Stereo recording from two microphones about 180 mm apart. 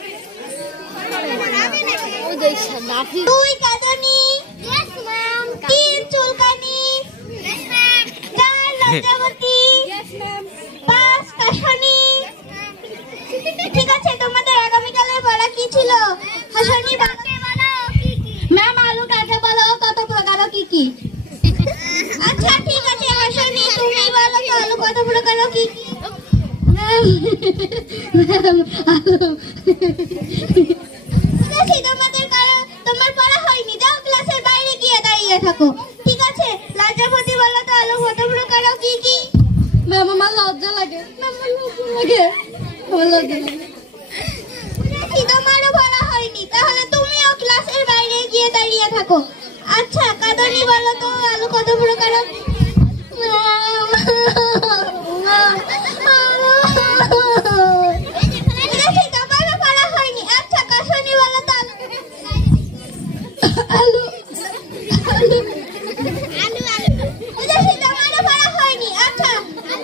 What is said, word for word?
দুই কাঁদুনি, yes ma'am, তিন চুলকানি, yes ma'am, চার লজ্জাবতী, yes ma'am, পাঁচ কাশনি, ঠিক আছে। তোমাদের আগামীকালের পড়া কি ছিল? হাসনি বাক্যে বলো কি কি। ম্যাম আলু কাকে বলো? কত প্রকার কি কি? আচ্ছা ঠিক আছে হাসনি তুমি বলো তো আলু কত প্রকার কি কি? ম্যাম আলু তোমাদের তোমার পড়া হয়নি, যাও ক্লাসের বাইরে গিয়ে দাঁড়িয়ে থাকো, ঠিক আছে। লজ্জাবতী বলো তো আলু কত প্রকার কি কি? ম্যাম আমার লজ্জা লাগে, ম্যাম আমার লজ্জা লাগে, আমার লজ্জা লাগে। তোমারও পড়া হয়নি, তাহলে তুমিও ক্লাসের বাইরে গিয়ে দাঁড়িয়ে থাকো। আচ্ছা কাঁদুনি বলো তো আলু কত প্রকার? তোমারও পড়া হয়নি। আচ্ছা কাশনি বলো তো আলু আলু আলু আলু। তোমারও পড়া হয়নি। আচ্ছা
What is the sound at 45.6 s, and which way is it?
Child singing, 20° left (ahead or behind).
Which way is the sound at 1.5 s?
15° left (ahead or behind).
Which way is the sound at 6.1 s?
25° left (ahead or behind).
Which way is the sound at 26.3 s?
25° left (ahead or behind).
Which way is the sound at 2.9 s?
40° right (ahead or behind).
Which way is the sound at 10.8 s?
35° left (ahead or behind).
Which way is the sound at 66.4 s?
15° left (ahead or behind).